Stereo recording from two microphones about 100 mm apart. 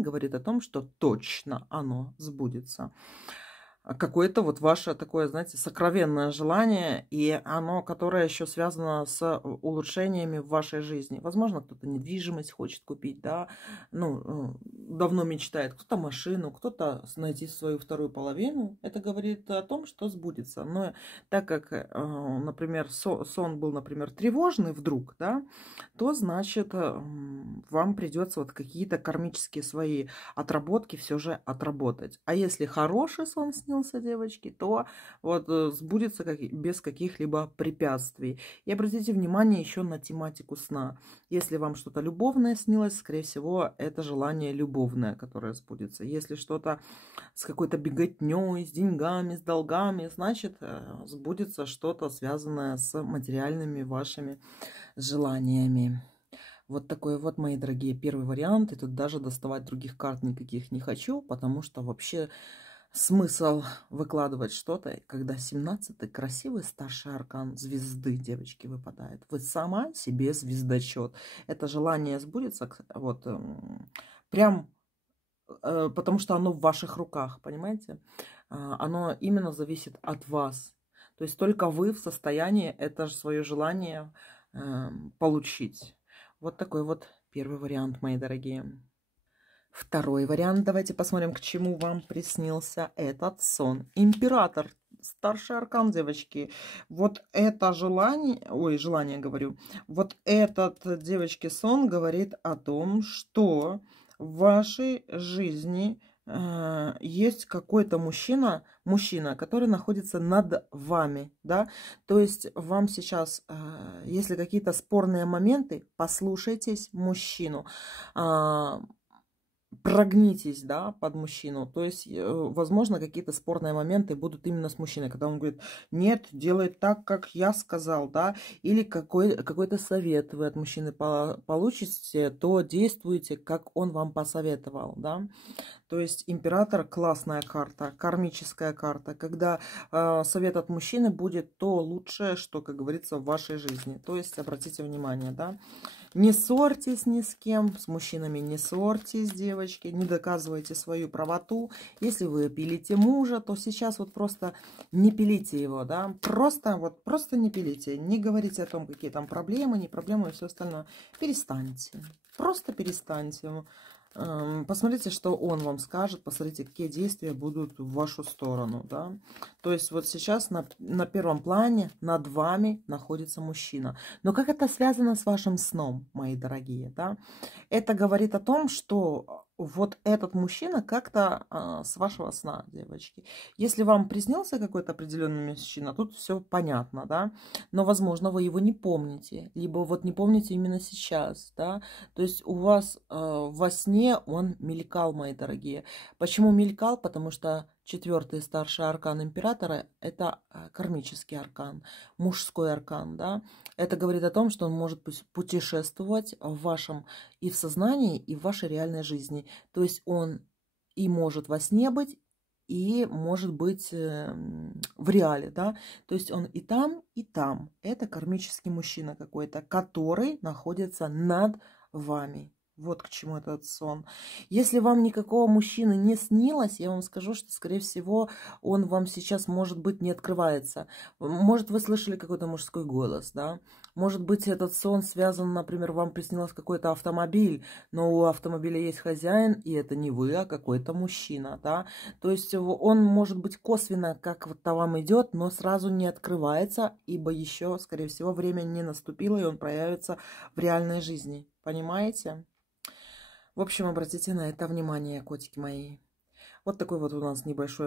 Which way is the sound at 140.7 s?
30° right (ahead or behind).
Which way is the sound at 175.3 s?
35° right (ahead or behind).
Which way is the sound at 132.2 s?
55° right (ahead or behind).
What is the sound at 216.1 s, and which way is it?
Speech, 90° right.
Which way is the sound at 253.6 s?
40° right (ahead or behind).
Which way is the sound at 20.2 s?
25° right (ahead or behind).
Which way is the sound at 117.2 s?
40° right (ahead or behind).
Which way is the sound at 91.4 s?
60° right (ahead or behind).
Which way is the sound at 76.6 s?
35° right (ahead or behind).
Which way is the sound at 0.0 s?
15° right (ahead or behind).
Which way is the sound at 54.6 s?
35° right (ahead or behind).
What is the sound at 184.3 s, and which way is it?
Speech, 35° right (ahead or behind).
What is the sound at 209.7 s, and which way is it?
Speech, 50° right (ahead or behind).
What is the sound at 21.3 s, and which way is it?
Speech, 15° right (ahead or behind).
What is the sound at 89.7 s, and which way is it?
Speech, 20° right (ahead or behind).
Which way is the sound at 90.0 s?
35° right (ahead or behind).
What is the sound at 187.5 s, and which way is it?
Speech, 50° right (ahead or behind).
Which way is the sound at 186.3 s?
25° right (ahead or behind).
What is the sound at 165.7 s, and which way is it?
Speech, 40° right (ahead or behind).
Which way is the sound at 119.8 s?
35° right (ahead or behind).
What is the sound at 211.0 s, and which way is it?
Speech, 55° right (ahead or behind).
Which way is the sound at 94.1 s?
35° right (ahead or behind).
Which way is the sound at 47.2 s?
20° right (ahead or behind).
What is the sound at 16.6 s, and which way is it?
Speech, 40° right (ahead or behind).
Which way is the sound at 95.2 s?
20° right (ahead or behind).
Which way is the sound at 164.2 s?
45° right (ahead or behind).